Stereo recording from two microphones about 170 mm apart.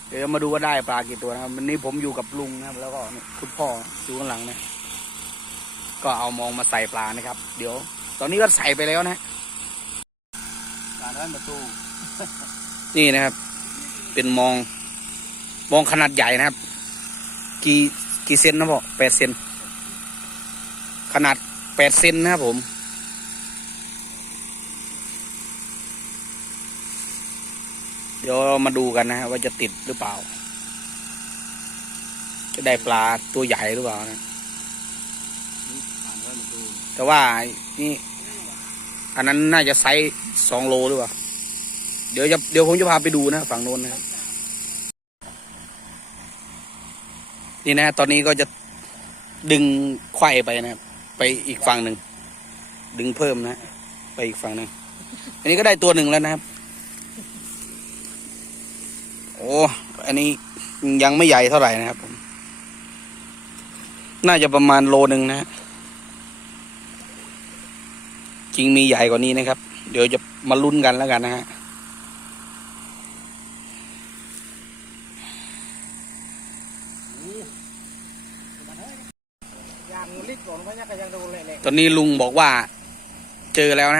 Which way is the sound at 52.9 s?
15° left (ahead or behind).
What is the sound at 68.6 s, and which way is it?
Speech, 5° left (ahead or behind).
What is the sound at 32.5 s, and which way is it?
Speech, centre (ahead or behind).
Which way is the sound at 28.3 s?
10° left (ahead or behind).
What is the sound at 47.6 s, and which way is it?
Speech, 5° left (ahead or behind).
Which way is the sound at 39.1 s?
5° left (ahead or behind).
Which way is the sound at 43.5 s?
55° left (ahead or behind).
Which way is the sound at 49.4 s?
Centre (ahead or behind).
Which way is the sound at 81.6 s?
5° left (ahead or behind).